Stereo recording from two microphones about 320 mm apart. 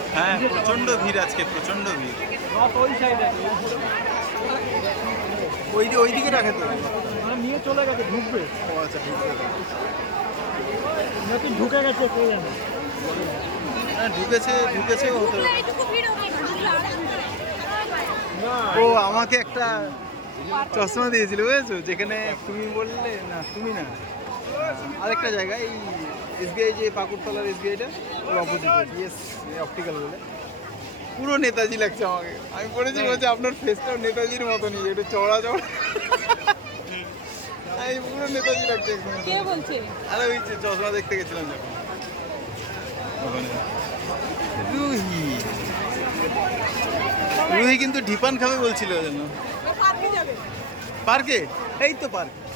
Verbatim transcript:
হ্যাঁ প্রচন্ড ভিড় আজকে, প্রচন্ড ভিড়। ওই যে ওইদিকে রাখে তো নিয়ে চলে গেছে, ঢুকবে। ও আচ্ছা নাকি ঢুকে গেছে, হ্যাঁ ঢুকেছে ঢুকেছে হতো। ও আমাকে একটা চশমা দিয়েছিল বুঝেছো, যেখানে তুমি বললে না, তুমি না আরেকটা জায়গায়, এই এসবিআই যে পাকুড়তলার এসবিআইটা ওর অপোজিটে, ইয়েস অপটিক্যাল বলে, পুরো নেতাজি লাগছে আমাকে। আমি পড়েছি বলছে আপনার ফেসটাও নেতাজির মতনই, একটু চড়া চড়া, আমি পুরো নেতাজি লাগছে একদম। কে বলছে? আরে ওই যে চশমা দেখতে গেছিলাম যখন ওখানে। রুহি রুহি কিন্তু ঢিপান খাবে বলছিল, যেন পার্কে। এই তো পার্ক,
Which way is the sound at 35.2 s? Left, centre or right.
Centre.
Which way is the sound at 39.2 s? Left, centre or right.
Centre.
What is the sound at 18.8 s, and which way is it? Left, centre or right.
Speech, centre.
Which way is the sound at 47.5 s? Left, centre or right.
Centre.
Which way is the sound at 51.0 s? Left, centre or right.
Centre.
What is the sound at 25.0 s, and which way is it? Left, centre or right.
Speech, centre.